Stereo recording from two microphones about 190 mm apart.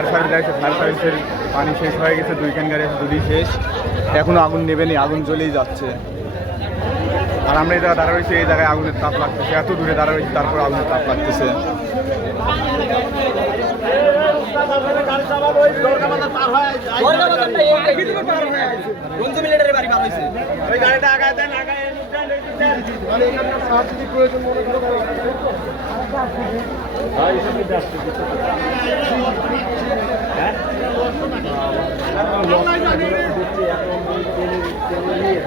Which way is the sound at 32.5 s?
60° right (ahead or behind).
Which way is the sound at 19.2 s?
35° right (ahead or behind).